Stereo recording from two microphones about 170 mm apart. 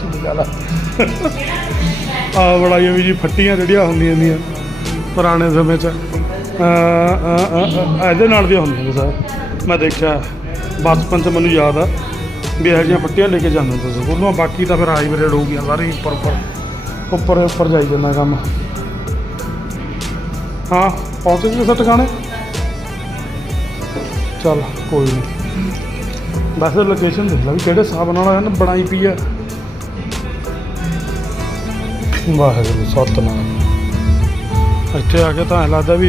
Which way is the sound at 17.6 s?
20° left (ahead or behind).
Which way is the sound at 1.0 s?
20° left (ahead or behind).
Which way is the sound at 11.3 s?
15° left (ahead or behind).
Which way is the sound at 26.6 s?
25° left (ahead or behind).